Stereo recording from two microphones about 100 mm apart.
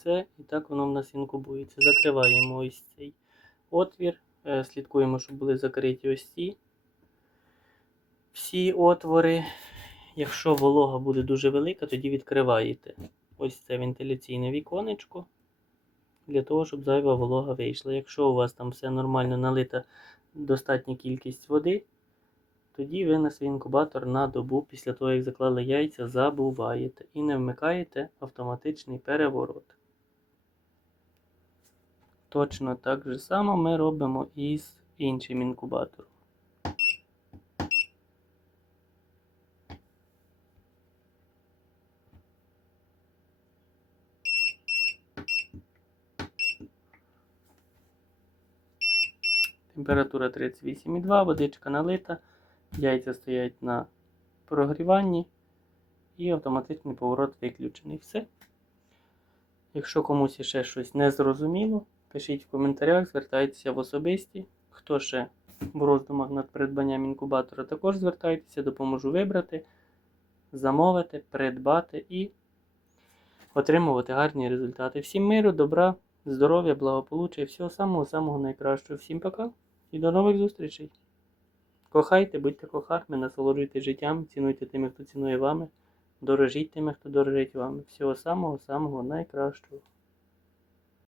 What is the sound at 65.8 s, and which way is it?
Speech, 40° right (ahead or behind).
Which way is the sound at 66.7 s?
10° right (ahead or behind).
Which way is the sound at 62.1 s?
30° right (ahead or behind).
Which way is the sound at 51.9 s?
15° right (ahead or behind).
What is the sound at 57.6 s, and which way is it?
Speech, centre (ahead or behind).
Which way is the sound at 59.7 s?
5° right (ahead or behind).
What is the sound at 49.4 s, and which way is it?
Speech, centre (ahead or behind).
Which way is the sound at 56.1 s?
20° right (ahead or behind).